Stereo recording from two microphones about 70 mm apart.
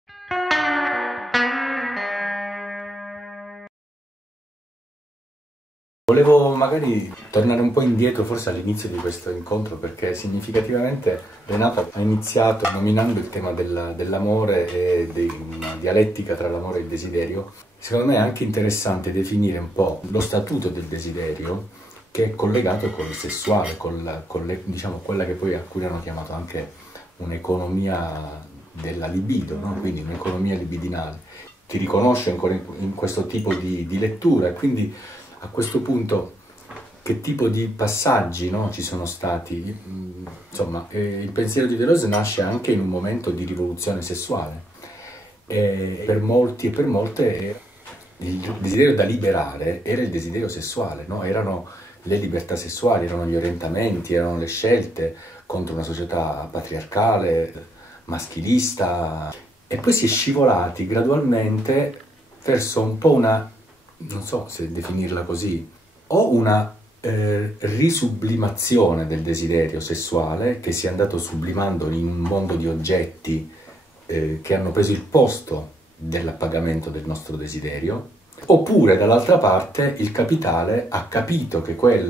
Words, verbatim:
Volevo magari tornare un po' indietro, forse all'inizio di questo incontro, perché significativamente Renato ha iniziato nominando il tema del, dell'amore e di una dialettica tra l'amore e il desiderio. Secondo me è anche interessante definire un po' lo statuto del desiderio, che è collegato col sessuale, con, con le, diciamo, quella che poi alcuni hanno chiamato anche un'economia della libido, no? Quindi un'economia libidinale. Ti riconosce ancora in, in questo tipo di, di lettura, e quindi a questo punto che tipo di passaggi, no, ci sono stati? Insomma, eh, il pensiero di Deleuze nasce anche in un momento di rivoluzione sessuale. E per molti e per molte il desiderio da liberare era il desiderio sessuale, no? Erano le libertà sessuali, erano gli orientamenti, erano le scelte contro una società patriarcale, maschilista. E poi si è scivolati gradualmente verso un po' una, non so se definirla così, o una eh, risublimazione del desiderio sessuale che si è andato sublimando in un mondo di oggetti eh, che hanno preso il posto dell'appagamento del nostro desiderio, oppure dall'altra parte il capitale ha capito che quello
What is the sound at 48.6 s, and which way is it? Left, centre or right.
Speech, left.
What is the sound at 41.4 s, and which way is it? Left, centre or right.
Speech, left.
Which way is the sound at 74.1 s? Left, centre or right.
Left.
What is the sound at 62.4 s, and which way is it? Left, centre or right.
Speech, left.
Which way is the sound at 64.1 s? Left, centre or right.
Left.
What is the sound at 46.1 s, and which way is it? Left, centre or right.
Speech, left.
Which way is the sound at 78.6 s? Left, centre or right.
Left.